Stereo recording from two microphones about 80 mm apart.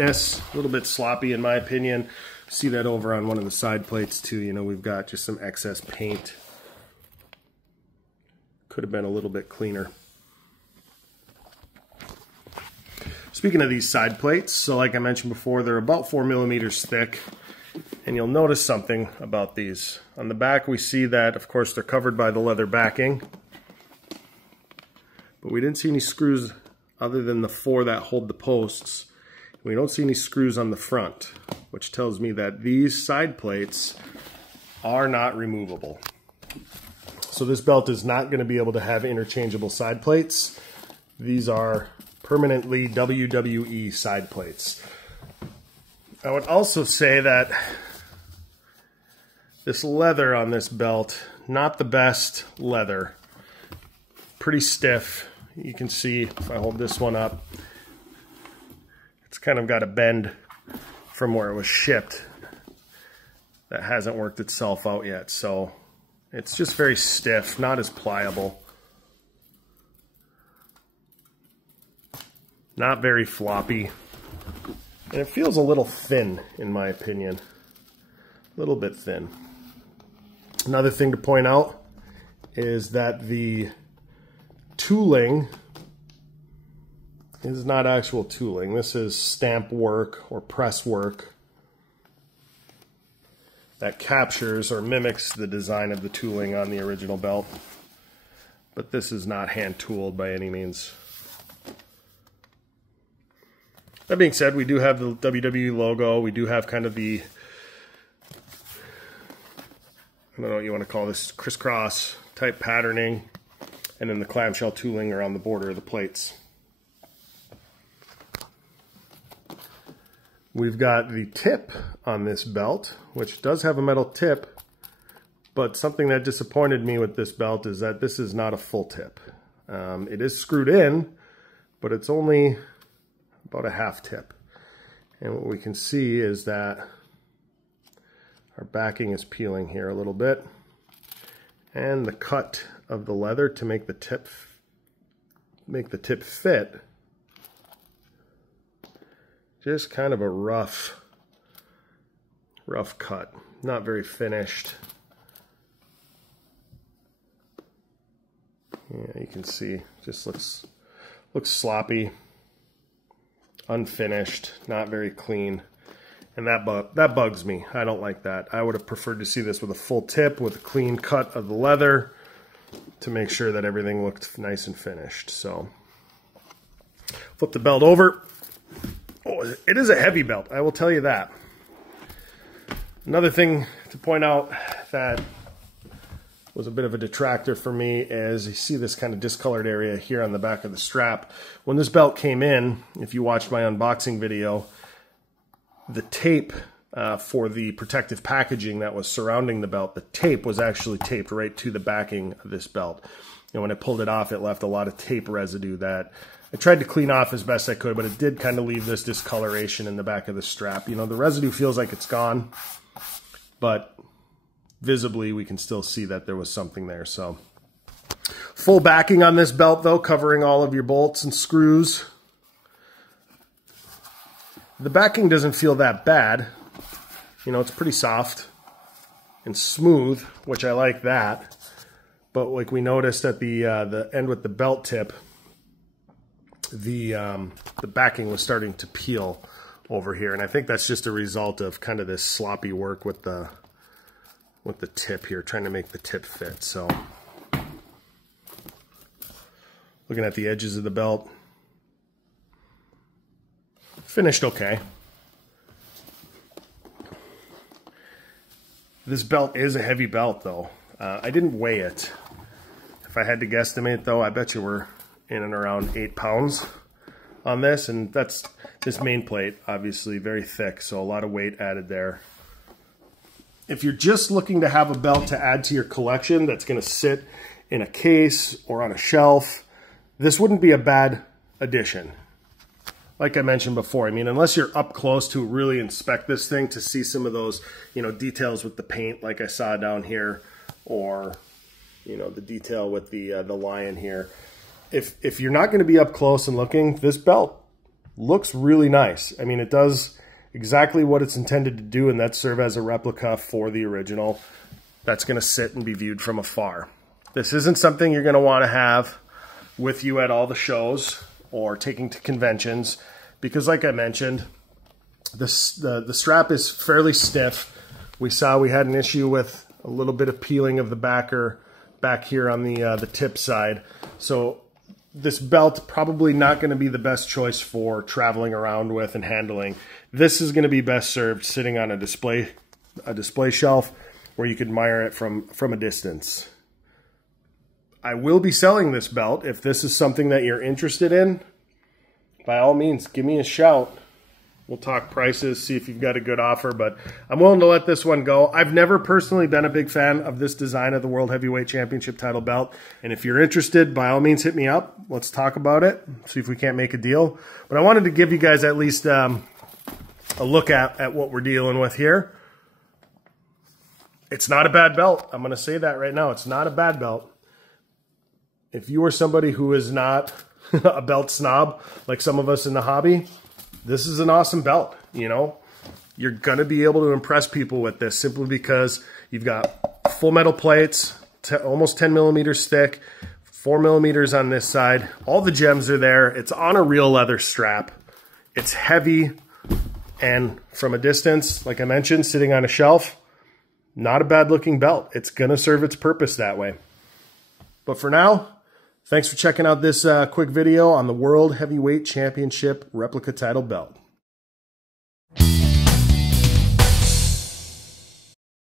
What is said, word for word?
This a little bit sloppy in my opinion. See that over on one of the side plates too. You know, we've got just some excess paint. Could have been a little bit cleaner. Speaking of these side plates, so like I mentioned before, they're about four millimeters thick. And you'll notice something about these. On the back we see that, of course, they're covered by the leather backing. But we didn't see any screws other than the four that hold the posts. We don't see any screws on the front, which tells me that these side plates are not removable. So this belt is not going to be able to have interchangeable side plates. These are permanently W W E side plates. I would also say that this leather on this belt, not the best leather. Pretty stiff. You can see if I hold this one up, it's kind of got a bend from where it was shipped that hasn't worked itself out yet. So it's just very stiff, not as pliable. Not very floppy. And it feels a little thin, in my opinion. A little bit thin. Another thing to point out is that the tooling is not actual tooling. This is stamp work or press work that captures or mimics the design of the tooling on the original belt. But this is not hand tooled by any means. That being said, we do have the W W E logo. We do have kind of the, I don't know what you want to call this, crisscross type patterning. And then the clamshell tooling around the border of the plates. We've got the tip on this belt, which does have a metal tip, but something that disappointed me with this belt is that this is not a full tip. Um, it is screwed in, but it's only about a half tip. And what we can see is that our backing is peeling here a little bit, and the cut of the leather to make the tip make the tip fit, just kind of a rough rough cut, not very finished. Yeah, you can see just looks looks sloppy, unfinished, not very clean. And that bu that bugs me. I don't like that. I would have preferred to see this with a full tip, with a clean cut of the leather to make sure that everything looked nice and finished. So flip the belt over. Oh, it is a heavy belt, I will tell you that. Another thing to point out that was a bit of a detractor for me is you see this kind of discolored area here on the back of the strap. When this belt came in, if you watched my unboxing video, the tape uh, for the protective packaging that was surrounding the belt, the tape was actually taped right to the backing of this belt. And when I pulled it off, it left a lot of tape residue that I tried to clean off as best I could, but it did kind of leave this discoloration in the back of the strap. You know, the residue feels like it's gone, but visibly we can still see that there was something there. So full backing on this belt though, covering all of your bolts and screws. The backing doesn't feel that bad. You know, it's pretty soft and smooth, which I like that. But like we noticed at the uh, the end with the belt tip, the um, the backing was starting to peel over here, and I think that's just a result of kind of this sloppy work with the with the tip here, trying to make the tip fit. So looking at the edges of the belt, finished okay. This belt is a heavy belt though. Uh, I didn't weigh it. If I had to guesstimate though, I bet you we're in and around eight pounds on this, and that's this main plate, obviously very thick, so a lot of weight added there. If you're just looking to have a belt to add to your collection that's going to sit in a case or on a shelf, this wouldn't be a bad addition. Like I mentioned before, I mean, unless you're up close to really inspect this thing to see some of those, you know, details with the paint like I saw down here, or, you know, the detail with the uh, the lion here. If, if you're not going to be up close and looking, this belt looks really nice. I mean, it does exactly what it's intended to do, and that's serve as a replica for the original that's going to sit and be viewed from afar. This isn't something you're going to want to have with you at all the shows or taking to conventions, because like I mentioned, this, the, the strap is fairly stiff. We saw we had an issue with a little bit of peeling of the backer back here on the, uh, the tip side. So this belt probably not going to be the best choice for traveling around with and handling. This is going to be best served sitting on a display a display shelf where you can admire it from, from a distance. I will be selling this belt. If this is something that you're interested in, by all means, give me a shout. We'll talk prices, see if you've got a good offer, but I'm willing to let this one go. I've never personally been a big fan of this design of the World Heavyweight Championship title belt, and if you're interested, by all means, hit me up. Let's talk about it, see if we can't make a deal. But I wanted to give you guys at least um, a look at, at what we're dealing with here. It's not a bad belt. I'm going to say that right now. It's not a bad belt. If you are somebody who is not a belt snob, like some of us in the hobby, this is an awesome belt. You know, you're going to be able to impress people with this simply because you've got full metal plates, almost ten millimeters thick, four millimeters on this side. All the gems are there. It's on a real leather strap. It's heavy, and from a distance, like I mentioned, sitting on a shelf, not a bad looking belt. It's going to serve its purpose that way. But for now, thanks for checking out this uh, quick video on the World Heavyweight Championship replica title belt.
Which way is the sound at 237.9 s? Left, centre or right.
Left.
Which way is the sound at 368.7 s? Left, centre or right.
Right.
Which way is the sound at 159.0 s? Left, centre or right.
Right.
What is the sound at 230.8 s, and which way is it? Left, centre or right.
Speech, centre.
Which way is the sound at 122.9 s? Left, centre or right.
Right.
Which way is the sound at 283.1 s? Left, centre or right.
Right.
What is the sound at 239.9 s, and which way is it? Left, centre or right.
Speech, left.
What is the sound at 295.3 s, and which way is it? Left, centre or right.
Speech, left.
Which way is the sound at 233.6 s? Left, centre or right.
Centre.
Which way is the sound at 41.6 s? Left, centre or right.
Right.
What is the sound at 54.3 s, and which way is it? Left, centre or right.
Speech, left.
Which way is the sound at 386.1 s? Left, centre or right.
Left.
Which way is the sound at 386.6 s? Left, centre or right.
Centre.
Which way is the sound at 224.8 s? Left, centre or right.
Left.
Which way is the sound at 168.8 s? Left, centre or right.
Right.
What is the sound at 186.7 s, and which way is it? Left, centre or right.
Speech, right.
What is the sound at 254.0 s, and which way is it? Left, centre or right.
Speech, left.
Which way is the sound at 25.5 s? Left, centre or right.
Left.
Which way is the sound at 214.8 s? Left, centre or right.
Right.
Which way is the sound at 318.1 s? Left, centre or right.
Right.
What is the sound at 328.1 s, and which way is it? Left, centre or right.
Speech, right.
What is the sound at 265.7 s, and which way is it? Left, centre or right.
Speech, left.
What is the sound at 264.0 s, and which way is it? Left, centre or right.
Speech, left.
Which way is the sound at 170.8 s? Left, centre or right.
Centre.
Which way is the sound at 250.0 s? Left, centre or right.
Left.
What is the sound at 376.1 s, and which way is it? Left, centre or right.
Speech, left.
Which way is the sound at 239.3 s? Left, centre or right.
Left.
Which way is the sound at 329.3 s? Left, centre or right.
Centre.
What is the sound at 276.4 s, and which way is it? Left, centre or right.
Speech, centre.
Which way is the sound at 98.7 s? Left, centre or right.
Left.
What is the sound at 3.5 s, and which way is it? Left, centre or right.
Speech, left.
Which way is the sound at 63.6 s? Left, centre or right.
Left.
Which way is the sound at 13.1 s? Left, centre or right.
Left.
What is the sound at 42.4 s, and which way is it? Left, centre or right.
Speech, right.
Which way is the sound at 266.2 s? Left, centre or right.
Left.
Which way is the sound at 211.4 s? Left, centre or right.
Right.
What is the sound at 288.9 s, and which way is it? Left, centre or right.
Speech, centre.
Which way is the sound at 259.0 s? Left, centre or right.
Right.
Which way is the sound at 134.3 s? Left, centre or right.
Right.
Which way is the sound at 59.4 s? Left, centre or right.
Left.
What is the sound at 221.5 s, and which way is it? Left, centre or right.
Speech, left.